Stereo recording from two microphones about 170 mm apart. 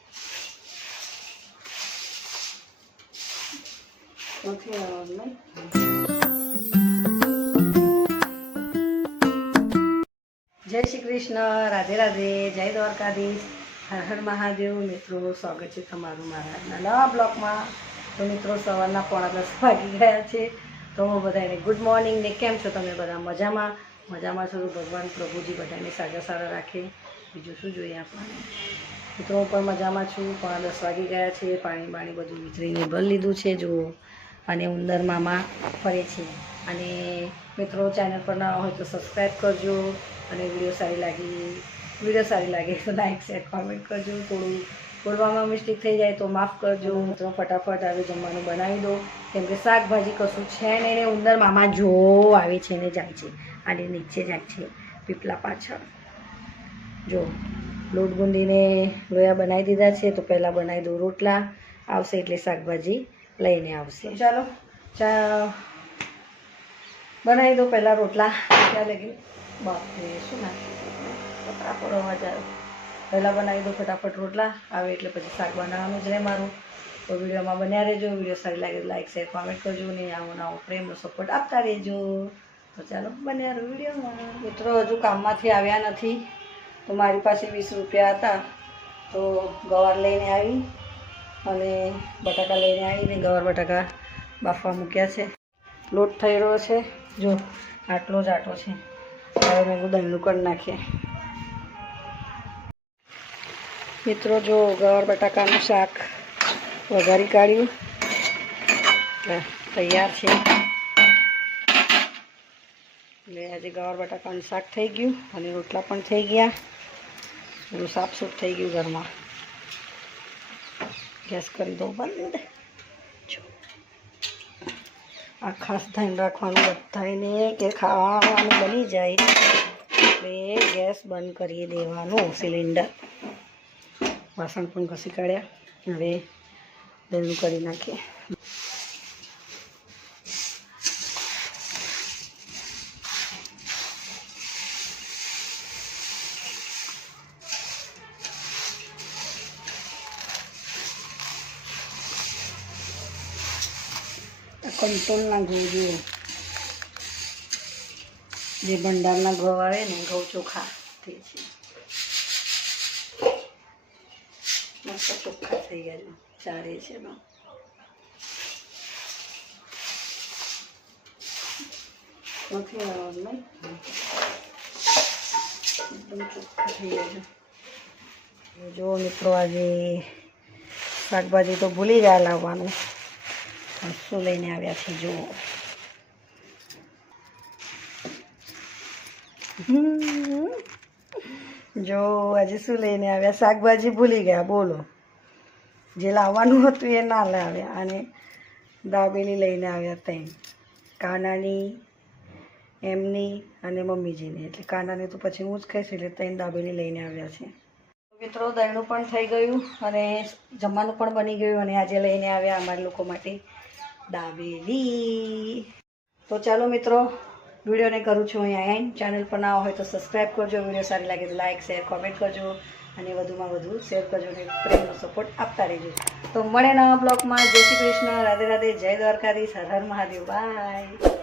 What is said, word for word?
bakıyorum. જય શ્રી કૃષ્ણ, રાધે રાધે, જય દ્વારકાધીશ, હર હર મહાદેવ. મિત્રો, સ્વાગત છે તમારું મારા નવા બ્લોગમાં. તો મિત્રો, સવારના પોણા દસ વાગી ગયા છે. તો હું બધાને ગુડ મોર્નિંગ ને કેમ છો તમે બધા? મજામાં મજામાં છો તો ભગવાન પ્રભુજી બધાને સાજા સારા રાખે. બીજું શું જોઈએ આપણને? મિત્રો, હું પણ મજામાં છું. પોણા દસ વાગી ગયા છે. પાણી બાણી બધું વિતરીને ભરી લીધું છે જુઓ. અને ઉંદર મામા ફરે છે. અને મિત્રો, ચેનલ પર ના હોય તો સબસ્ક્રાઈબ કરજો. અને વિડીયો સારી લાગી વિડીયો સારી લાગે તો લાઈક શેર કોમેન્ટ કરજો. થોડું બોલવામાં મિસ્ટેક થઈ જાય તો માફ કરજો. મિત્રો, ફટાફટ આવી જમવાનું બનાવી દો, કેમ કે શાકભાજી કશું છે ને એને ઉંદર મામા જો આવે છે ને જાય છે. અને નીચે જાય છે પીપલા પાછળ. જો લોટ ગુંદીને લોયા બનાવી દીધા છે. તો પહેલાં બનાવી દઉં રોટલા. આવશે એટલે શાકભાજી લઈને આવશે. ચાલો ચા બનાવી દો પહેલાં રોટલા. ત્યાં લગી બાપરે શું નાખ્યું? કપડા પર અવાજ આવ્યો. પહેલાં બનાવી દો ફટાફટ રોટલા. આવે એટલે પછી શાક બનાવવાનું જ રહે મારું. તો વિડીયોમાં બન્યા રહેજો. વિડીયો સારી લાગે લાઈક શેર કોમેન્ટ કરજો ને આવો નવો પ્રેમનો સપોર્ટ આપતા રહેજો. તો ચાલો બન્યા રહો વિડીયોમાં. મિત્રો, હજુ કામમાંથી આવ્યા નથી. તો મારી પાસે વીસ રૂપિયા હતા તો ગવાર લઈને આવી અને બટાકા લઈને આવીને ગવાર બટાકા બાફવા મૂક્યા છે. લોટ થઈ રહ્યો છે. જો આટલો જ આટો છે. હવે મેં દહીંનું કરી નાખીએ. મિત્રો, જો ગવાર બટાકાનું શાક વઘારી કાઢ્યું તૈયાર છે. એટલે આજે ગવાર બટાકાનું શાક થઈ ગયું અને રોટલા પણ થઈ ગયા. બધું સાફસૂફ થઈ ગયું ઘરમાં. ગેસ કરી દો બંધ. જો આ ખાસ ધ્યાન રાખવાનું બધાને કે ખાવાનું બની જાય એટલે ગેસ બંધ કરી દેવાનું. સિલિન્ડર વાસણ પણ ઘસી કાઢ્યા. હવે દહીંનું કરી નાખીએ. કંટ્રોલ ના ઘઉં જુઓ, જે ભંડારના ઘઉં આવે ને ઘઉં ચોખ્ખા થઈ છે. મસ્ત ચોખ્ખા થઈ ગયા. ચારે છે ને નથી આવવાનું નહીં. એકદમ ચોખ્ખા થઈ ગયા છે. જો મિત્રો, આજે શાકભાજી તો ભૂલી ગયા લાવવાનું. શું લઈને આવ્યા છે જુઓ. જો આજે શું લઈને આવ્યા? શાકભાજી ભૂલી ગયા. બોલો, જે લાવવાનું હતું એ ના લાવ્યા. અને દાબેલી લઈને આવ્યા ત્રણ. કાનાની, એમની અને મમ્મીજીને. એટલે કાનાની તો પછી હું જ ખાઈશ એટલે ત્રણ દાબેલી લઈને આવ્યા છે. મિત્રો, દહીંનું પણ થઈ ગયું અને જમવાનું પણ બની ગયું. અને આજે લઈને આવ્યા અમારા લોકો માટે દાબેલી. તો ચાલો મિત્રો, વિડીયોને કરું છું અહીંયા એન્ડ. ચેનલ પર ના હોય તો સબસ્ક્રાઈબ કરજો. વિડીયો સારી લાગે તો લાઈક શેર કોમેન્ટ કરજો. અને વધુમાં વધુ શેર કરજો અને પ્રેમનો સપોર્ટ આપતા રહેજો. તો મળે નવા બ્લોગમાં. જય શ્રી કૃષ્ણ, રાધે રાધે, જય દ્વારકાધીશ, હર હર મહાદેવ. બાય.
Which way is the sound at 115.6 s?
15° left (ahead or behind).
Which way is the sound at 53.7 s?
10° left (ahead or behind).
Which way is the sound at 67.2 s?
15° left (ahead or behind).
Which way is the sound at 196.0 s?
15° left (ahead or behind).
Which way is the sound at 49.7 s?
5° left (ahead or behind).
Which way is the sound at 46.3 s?
10° left (ahead or behind).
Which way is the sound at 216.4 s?
10° left (ahead or behind).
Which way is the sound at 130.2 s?
10° left (ahead or behind).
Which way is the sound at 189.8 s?
10° left (ahead or behind).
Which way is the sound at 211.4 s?
15° left (ahead or behind).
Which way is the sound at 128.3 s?
10° left (ahead or behind).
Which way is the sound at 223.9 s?
10° left (ahead or behind).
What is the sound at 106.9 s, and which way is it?
Speech, 20° left (ahead or behind).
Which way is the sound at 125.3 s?
10° left (ahead or behind).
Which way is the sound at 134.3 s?
5° left (ahead or behind).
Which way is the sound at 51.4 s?
45° left (ahead or behind).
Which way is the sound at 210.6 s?
5° left (ahead or behind).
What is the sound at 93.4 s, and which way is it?
Speech, 10° left (ahead or behind).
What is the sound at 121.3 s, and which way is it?
Speech, 10° left (ahead or behind).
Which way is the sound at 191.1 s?
5° left (ahead or behind).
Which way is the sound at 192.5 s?
10° left (ahead or behind).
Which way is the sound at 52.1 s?
30° left (ahead or behind).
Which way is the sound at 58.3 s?
20° left (ahead or behind).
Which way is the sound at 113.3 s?
5° left (ahead or behind).